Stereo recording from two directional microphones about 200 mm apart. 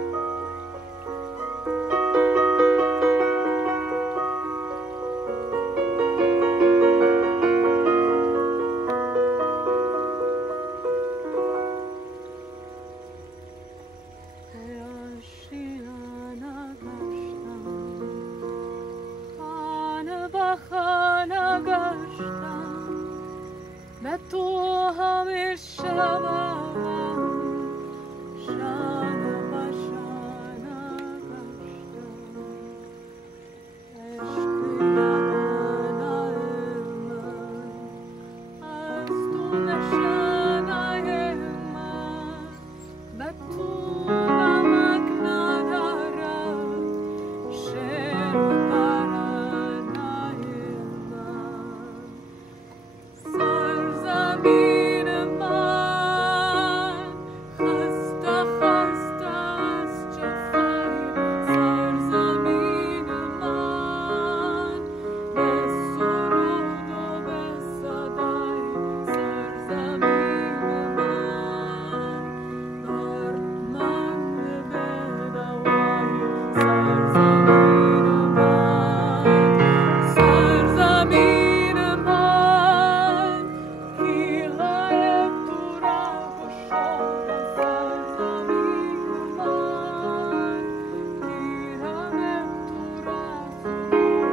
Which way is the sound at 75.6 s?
Centre (ahead or behind).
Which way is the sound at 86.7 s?
10° right (ahead or behind).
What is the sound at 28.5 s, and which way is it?
Music, 10° right (ahead or behind).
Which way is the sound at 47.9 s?
5° right (ahead or behind).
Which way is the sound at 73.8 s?
Centre (ahead or behind).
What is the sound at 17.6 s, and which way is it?
Rain on surface, 25° right (ahead or behind).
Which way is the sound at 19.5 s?
5° right (ahead or behind).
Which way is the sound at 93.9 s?
5° right (ahead or behind).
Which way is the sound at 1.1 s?
10° right (ahead or behind).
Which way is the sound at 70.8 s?
5° right (ahead or behind).